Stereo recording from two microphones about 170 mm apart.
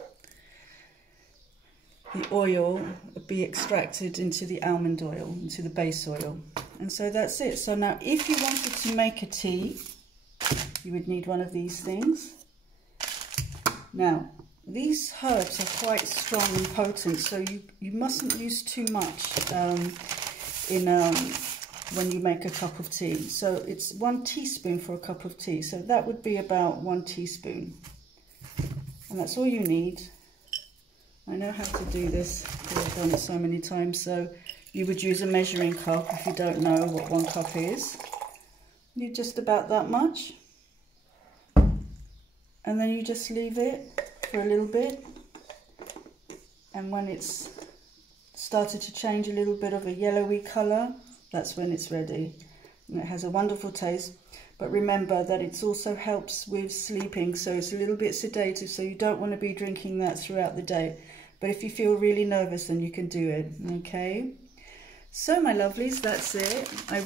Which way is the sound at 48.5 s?
15° left (ahead or behind).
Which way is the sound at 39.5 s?
15° left (ahead or behind).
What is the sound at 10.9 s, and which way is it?
Speech, 35° right (ahead or behind).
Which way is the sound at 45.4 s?
25° left (ahead or behind).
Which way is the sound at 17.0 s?
15° right (ahead or behind).